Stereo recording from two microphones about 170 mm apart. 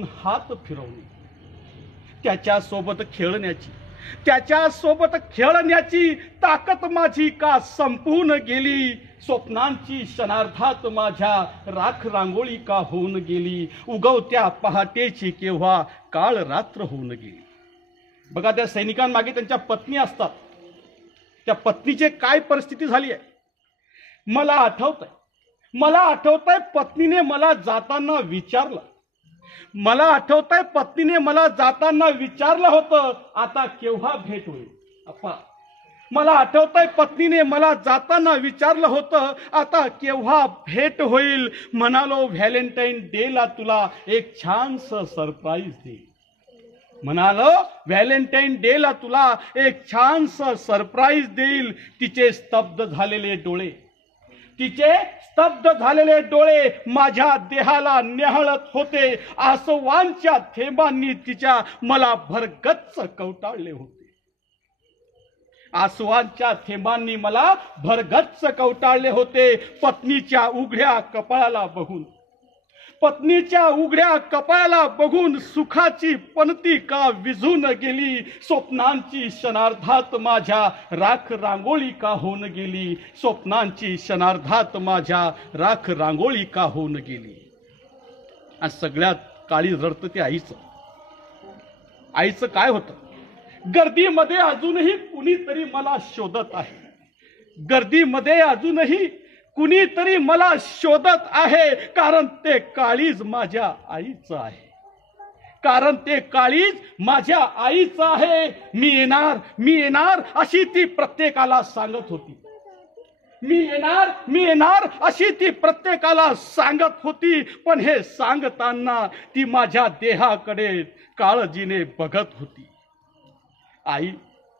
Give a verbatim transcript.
हात फिरवणे, त्याच्या सोबत खेळण्याची त्याच्या सोबत खेळण्याची ताकद माझी का संपून गेली। स्वप्नांची क्षणार्धात माझ्या राख रांगोळी का होऊन गेली। उगवत्या पहाटेची केव्हा काळ रात्र होऊन गेली। बघा, त्या सैनिकांमागे त्यांच्या पत्नी असतात, त्या पत्नीची काय परिस्थिती झाली आहे मला आठवतंय मला आठवतंय पत्नीने मला जाताना विचारलं मला आठवतंय पत्नीने मला जाताना विचारलं होतं, आता केव्हा भेट होईल अप्पा। मला आठवतंय पत्नीने मला जाताना विचारलं होतं, आता केव्हा भेट होईल। म्हणालो व्हॅलेंटाईन डेला तुला एक छानसं सरप्राईज देईल म्हणालो व्हॅलेंटाईन डेला तुला एक छानसं सरप्राईज देईल। तिचे स्तब्ध झालेले डोळे तिचे स्तब्ध झालेले डोळे माझ्या देहाला न्याहाळत होते। आसवांच्या थेंबांनी तिच्या मला भरगच्च कवटाळले होते आसवांच्या थेंबांनी मला भरगच्च कवटाळले होते। पत्नीच्या उघड्या कपाळाला बघून पत्नीच्या उघड्या कपाळाला बघून सुखाची पणती का विझून गेली। स्वप्नांची क्षणार्धात माझ्या राख रांगोळी का होऊन गेली। स्वप्नांची क्षणार्धात माझ्या राख रांगोळी का होऊन गेली। आणि सगळ्यात काळी रडतं ते आईचं आईचं काय होतं, गर्दीमध्ये अजूनही कुणीतरी मला शोधत आहे गर्दीमध्ये अजूनही कुणीतरी मला शोधत आहे। कारण ते काळीज माझ्या आईचं आहे कारण ते काळीज माझ्या आईचं आहे। मी येणार मी येणार अशी ती प्रत्येकाला सांगत होती मी येणार मी येणार अशी ती प्रत्येकाला सांगत होती। पण हे सांगताना ती माझ्या देहाकडे काळजीने बघत होती। आई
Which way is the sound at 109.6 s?
10° right (ahead or behind).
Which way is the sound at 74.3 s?
10° right (ahead or behind).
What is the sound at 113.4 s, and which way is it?
A man's voice, 25° right (ahead or behind).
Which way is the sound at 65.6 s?
5° right (ahead or behind).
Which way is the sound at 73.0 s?
15° right (ahead or behind).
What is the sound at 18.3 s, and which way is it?
A man's voice, 15° right (ahead or behind).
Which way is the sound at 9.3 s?
20° right (ahead or behind).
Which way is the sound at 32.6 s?
25° right (ahead or behind).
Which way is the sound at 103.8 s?
5° right (ahead or behind).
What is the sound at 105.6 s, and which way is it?
A man's voice, 5° right (ahead or behind).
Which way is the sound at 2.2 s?
20° right (ahead or behind).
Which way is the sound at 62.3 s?
15° right (ahead or behind).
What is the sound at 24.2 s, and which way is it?
A man's voice, 15° right (ahead or behind).